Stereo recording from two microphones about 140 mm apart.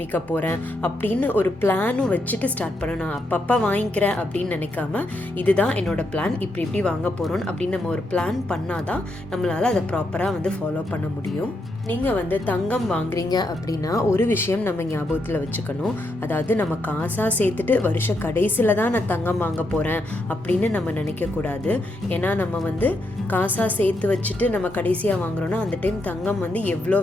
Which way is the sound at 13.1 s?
30° left (ahead or behind).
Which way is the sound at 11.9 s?
15° left (ahead or behind).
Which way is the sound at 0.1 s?
10° left (ahead or behind).